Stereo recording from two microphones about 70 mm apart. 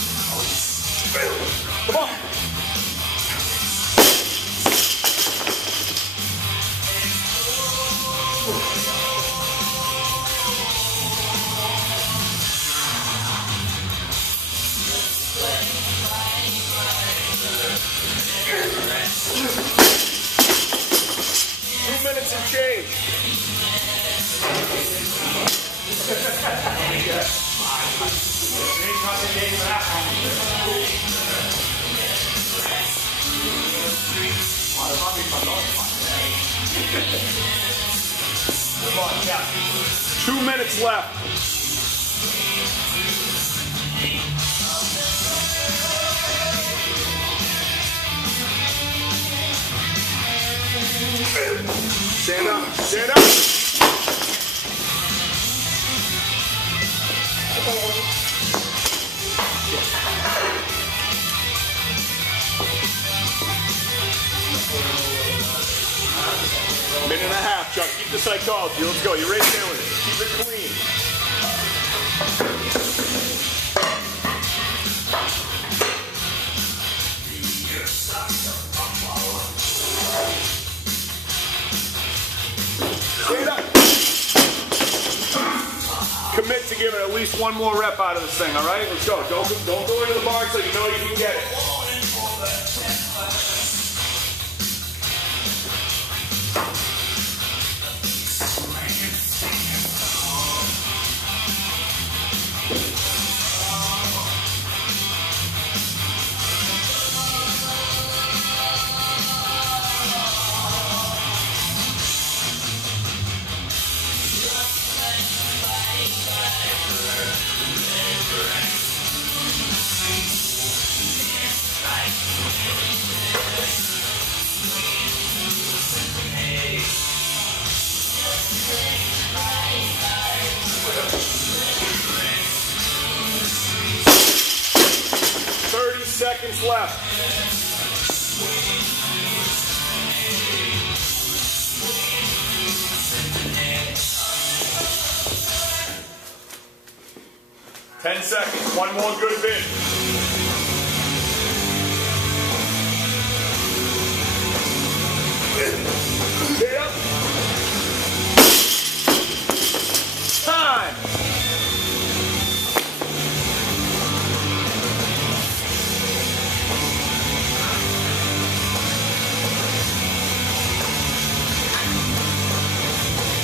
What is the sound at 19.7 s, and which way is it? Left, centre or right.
Music, centre.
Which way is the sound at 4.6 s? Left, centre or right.
Centre.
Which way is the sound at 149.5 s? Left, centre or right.
Centre.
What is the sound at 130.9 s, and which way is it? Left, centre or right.
Music, centre.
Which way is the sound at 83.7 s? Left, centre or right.
Centre.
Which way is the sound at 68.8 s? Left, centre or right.
Right.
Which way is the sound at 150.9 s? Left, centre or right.
Centre.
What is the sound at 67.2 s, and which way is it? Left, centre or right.
Music, centre.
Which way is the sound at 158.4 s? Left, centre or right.
Centre.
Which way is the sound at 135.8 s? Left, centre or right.
Right.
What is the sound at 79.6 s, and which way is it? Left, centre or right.
Hiss, centre.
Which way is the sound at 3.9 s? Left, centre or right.
Centre.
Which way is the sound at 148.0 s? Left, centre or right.
Left.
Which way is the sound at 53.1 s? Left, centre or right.
Centre.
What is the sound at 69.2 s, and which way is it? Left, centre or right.
Speech, centre.